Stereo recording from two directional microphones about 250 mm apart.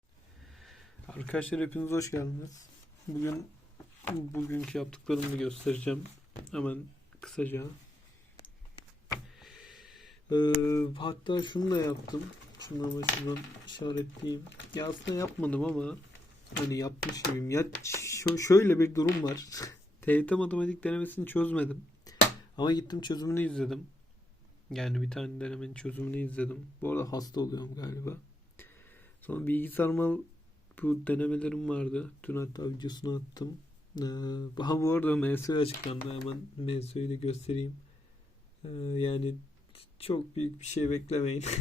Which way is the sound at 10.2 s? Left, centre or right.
Centre.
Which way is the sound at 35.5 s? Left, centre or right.
Left.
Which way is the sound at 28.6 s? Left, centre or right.
Centre.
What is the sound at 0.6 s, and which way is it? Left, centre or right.
Speech, centre.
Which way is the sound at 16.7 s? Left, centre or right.
Centre.